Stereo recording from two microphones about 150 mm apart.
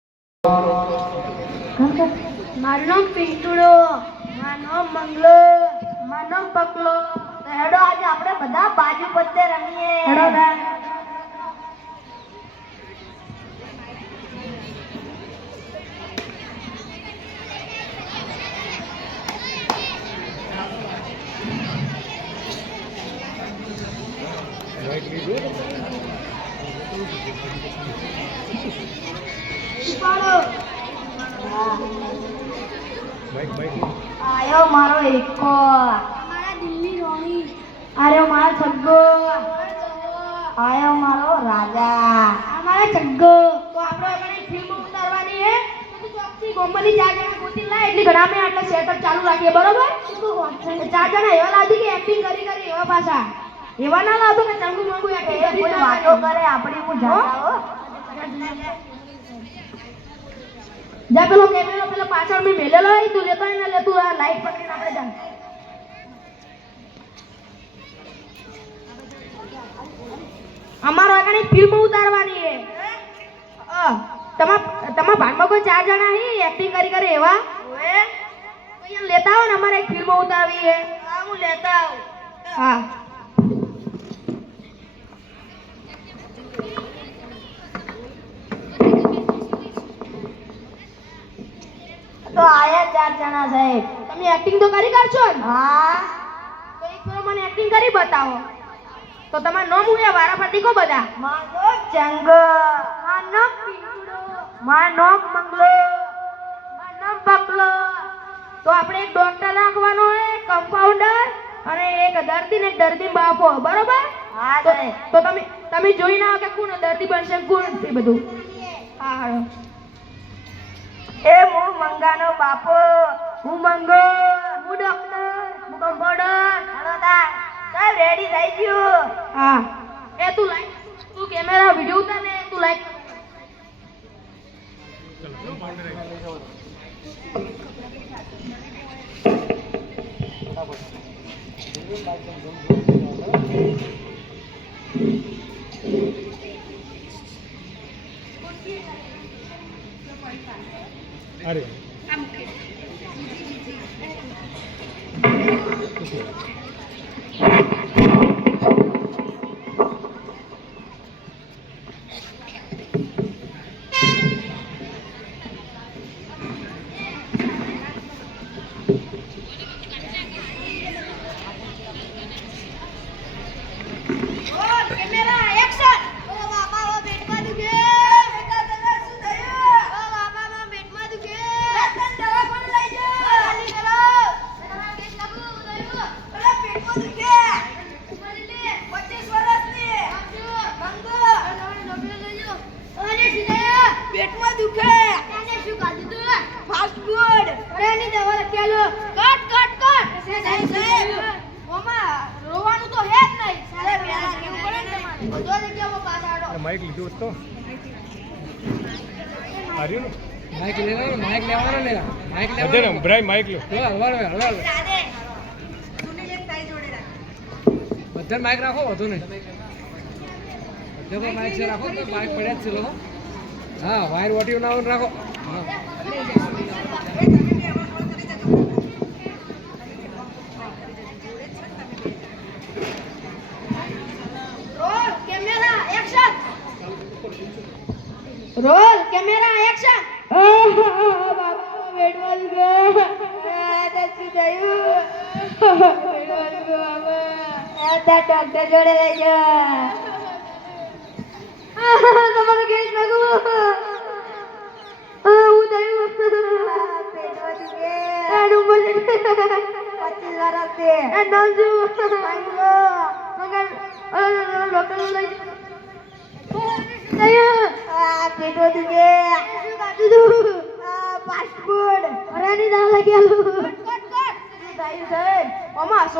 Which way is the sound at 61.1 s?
30° left (ahead or behind).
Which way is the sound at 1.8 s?
30° left (ahead or behind).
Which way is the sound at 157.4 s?
40° right (ahead or behind).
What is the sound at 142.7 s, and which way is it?
Chop, 40° right (ahead or behind).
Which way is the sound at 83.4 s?
25° left (ahead or behind).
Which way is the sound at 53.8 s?
10° left (ahead or behind).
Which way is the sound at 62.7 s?
15° left (ahead or behind).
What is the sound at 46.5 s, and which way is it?
A woman's voice, 35° left (ahead or behind).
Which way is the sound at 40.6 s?
35° left (ahead or behind).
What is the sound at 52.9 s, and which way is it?
A woman's voice, 5° right (ahead or behind).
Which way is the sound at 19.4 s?
65° left (ahead or behind).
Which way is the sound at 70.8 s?
30° left (ahead or behind).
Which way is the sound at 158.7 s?
30° right (ahead or behind).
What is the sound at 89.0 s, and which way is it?
Music, 5° right (ahead or behind).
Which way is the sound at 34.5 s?
30° left (ahead or behind).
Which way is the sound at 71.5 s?
25° left (ahead or behind).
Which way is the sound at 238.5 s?
45° left (ahead or behind).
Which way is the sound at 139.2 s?
55° right (ahead or behind).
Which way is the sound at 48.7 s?
15° right (ahead or behind).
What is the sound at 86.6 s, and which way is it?
Run, centre (ahead or behind).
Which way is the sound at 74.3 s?
20° left (ahead or behind).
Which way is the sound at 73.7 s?
25° left (ahead or behind).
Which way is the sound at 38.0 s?
35° left (ahead or behind).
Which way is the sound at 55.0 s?
20° right (ahead or behind).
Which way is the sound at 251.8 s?
Centre (ahead or behind).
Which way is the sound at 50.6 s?
10° right (ahead or behind).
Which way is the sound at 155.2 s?
45° right (ahead or behind).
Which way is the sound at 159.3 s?
50° right (ahead or behind).